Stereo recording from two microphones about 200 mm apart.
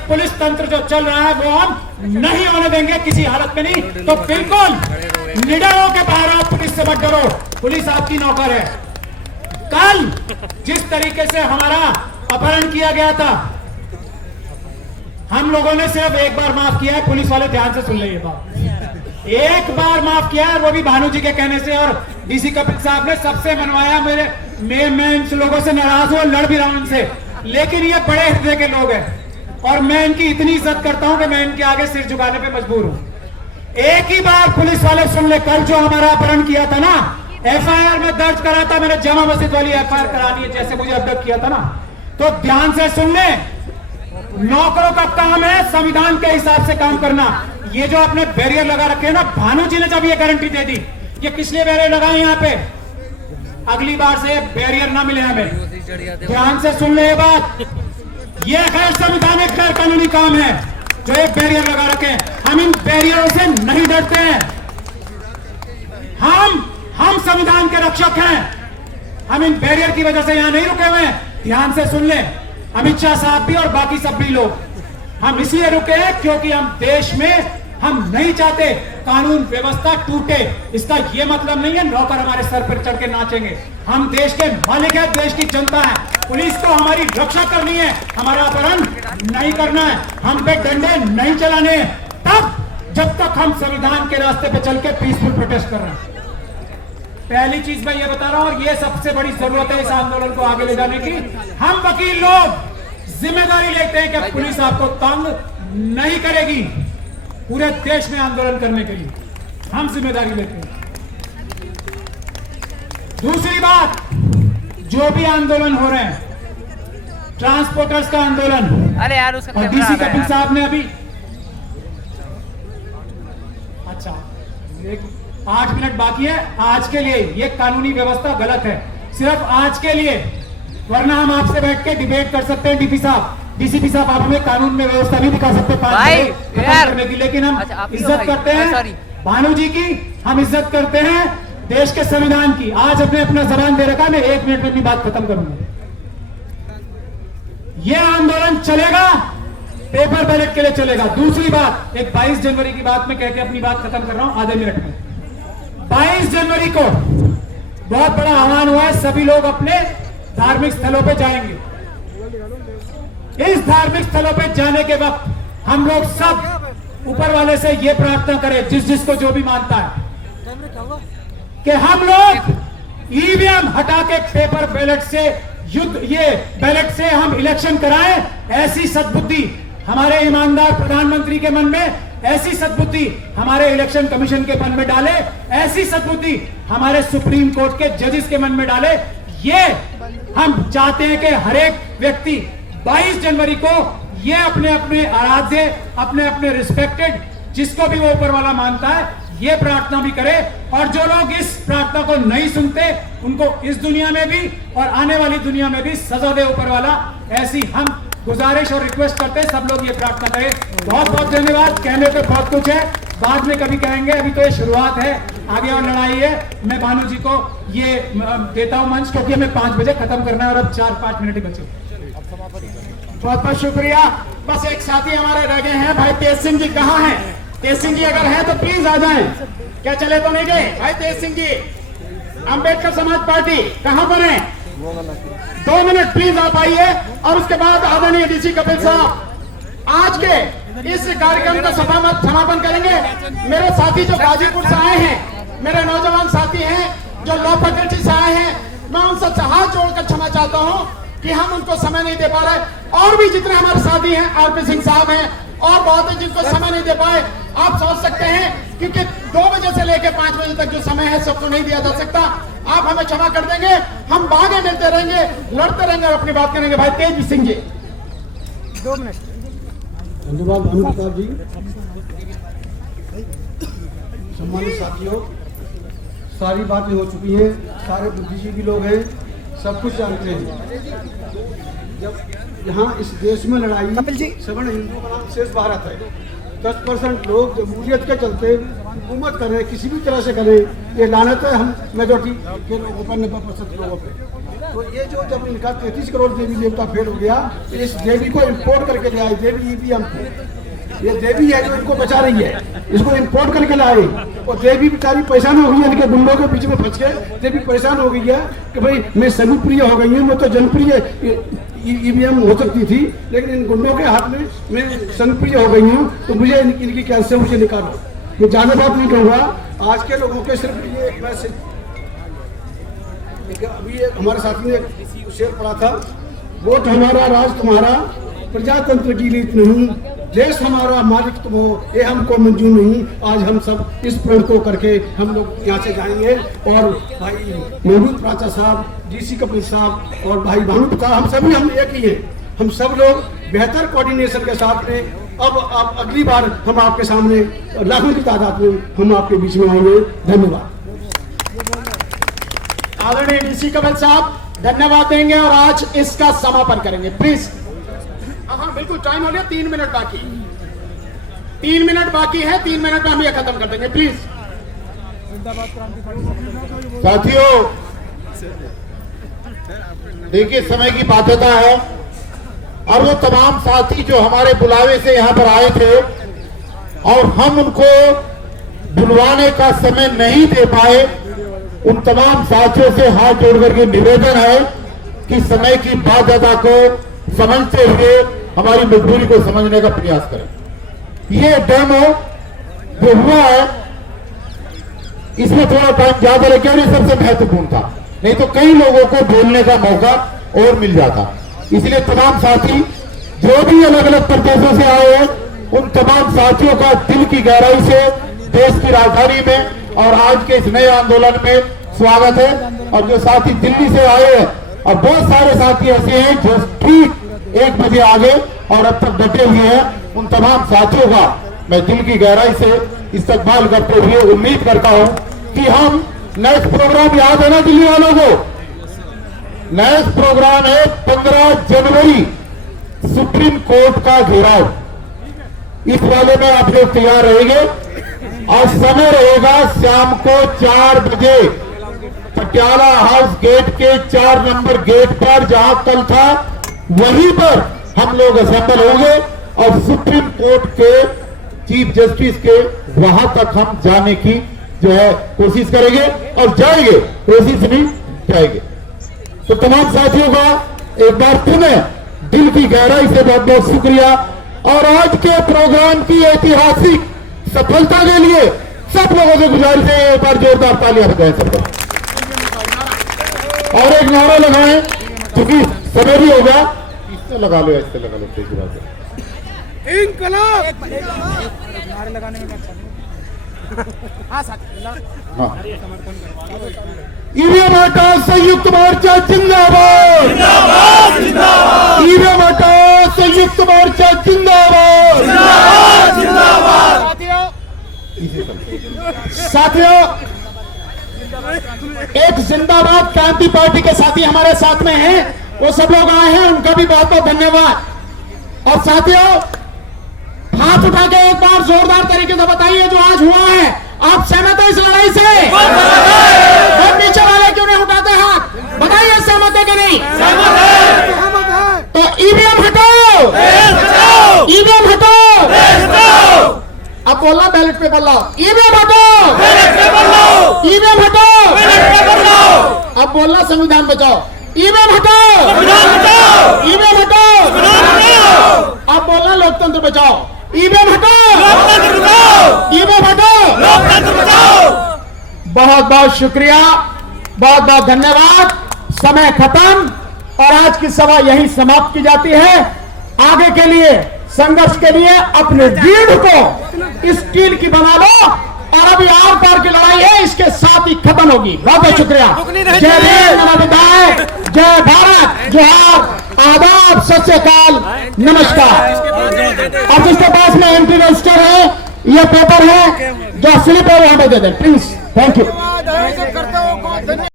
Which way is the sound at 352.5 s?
30° right (ahead or behind).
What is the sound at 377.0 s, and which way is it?
A man's voice, 50° right (ahead or behind).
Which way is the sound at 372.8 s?
55° right (ahead or behind).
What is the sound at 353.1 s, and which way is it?
A woman's voice, 45° right (ahead or behind).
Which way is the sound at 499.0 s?
10° left (ahead or behind).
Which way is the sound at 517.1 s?
65° right (ahead or behind).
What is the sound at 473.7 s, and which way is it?
A man's voice, 60° right (ahead or behind).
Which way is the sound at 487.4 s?
65° right (ahead or behind).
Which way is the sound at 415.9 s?
60° right (ahead or behind).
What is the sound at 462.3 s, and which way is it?
A man's voice, 60° right (ahead or behind).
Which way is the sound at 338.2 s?
60° right (ahead or behind).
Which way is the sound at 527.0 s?
60° right (ahead or behind).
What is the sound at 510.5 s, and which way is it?
A man's voice, 65° right (ahead or behind).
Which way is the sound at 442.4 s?
60° right (ahead or behind).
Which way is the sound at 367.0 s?
60° right (ahead or behind).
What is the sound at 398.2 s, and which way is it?
A man's voice, 60° right (ahead or behind).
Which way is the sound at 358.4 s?
60° right (ahead or behind).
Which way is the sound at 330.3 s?
60° right (ahead or behind).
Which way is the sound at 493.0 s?
65° right (ahead or behind).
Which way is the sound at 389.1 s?
60° right (ahead or behind).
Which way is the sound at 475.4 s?
55° right (ahead or behind).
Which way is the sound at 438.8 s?
65° right (ahead or behind).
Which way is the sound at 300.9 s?
50° right (ahead or behind).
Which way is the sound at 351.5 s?
20° left (ahead or behind).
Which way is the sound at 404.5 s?
60° right (ahead or behind).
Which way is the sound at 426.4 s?
60° right (ahead or behind).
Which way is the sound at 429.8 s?
60° right (ahead or behind).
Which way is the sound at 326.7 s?
50° right (ahead or behind).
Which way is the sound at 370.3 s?
65° right (ahead or behind).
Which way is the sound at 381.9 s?
65° right (ahead or behind).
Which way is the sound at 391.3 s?
55° right (ahead or behind).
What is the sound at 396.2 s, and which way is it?
A man's voice, 55° right (ahead or behind).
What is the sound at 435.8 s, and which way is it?
A man's voice, 60° right (ahead or behind).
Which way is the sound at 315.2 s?
55° right (ahead or behind).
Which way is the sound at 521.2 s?
25° right (ahead or behind).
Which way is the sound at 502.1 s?
60° right (ahead or behind).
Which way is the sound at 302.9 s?
60° right (ahead or behind).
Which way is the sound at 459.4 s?
60° right (ahead or behind).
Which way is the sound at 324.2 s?
60° right (ahead or behind).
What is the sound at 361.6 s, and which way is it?
A woman's voice, 60° right (ahead or behind).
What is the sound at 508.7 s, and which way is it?
A man's voice, 60° right (ahead or behind).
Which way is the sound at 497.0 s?
25° right (ahead or behind).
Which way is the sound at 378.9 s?
55° right (ahead or behind).